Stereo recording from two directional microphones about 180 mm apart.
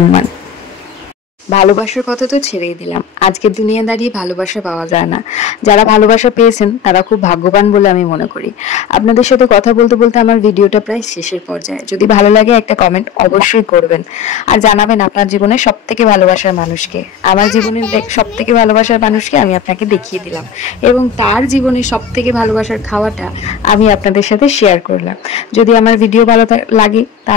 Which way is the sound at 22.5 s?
Centre (ahead or behind).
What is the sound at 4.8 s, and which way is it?
Speech, 40° left (ahead or behind).